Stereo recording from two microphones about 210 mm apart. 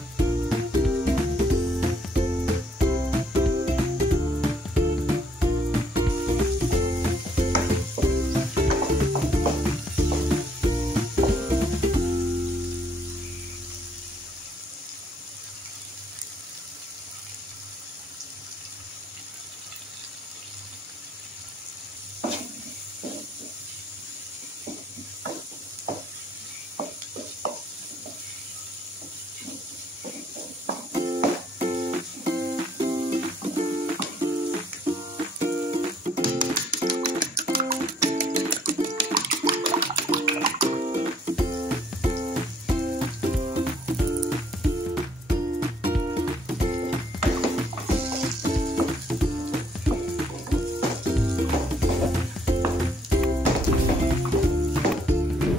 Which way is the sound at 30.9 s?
25° right (ahead or behind).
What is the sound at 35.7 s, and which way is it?
Music, 30° right (ahead or behind).